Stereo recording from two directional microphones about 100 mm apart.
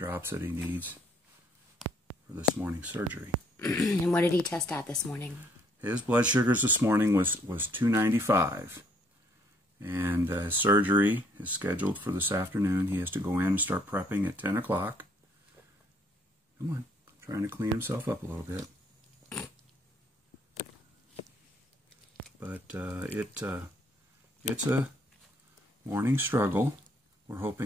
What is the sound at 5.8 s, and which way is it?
Speech, 15° right (ahead or behind).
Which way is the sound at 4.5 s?
20° left (ahead or behind).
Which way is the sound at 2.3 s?
20° right (ahead or behind).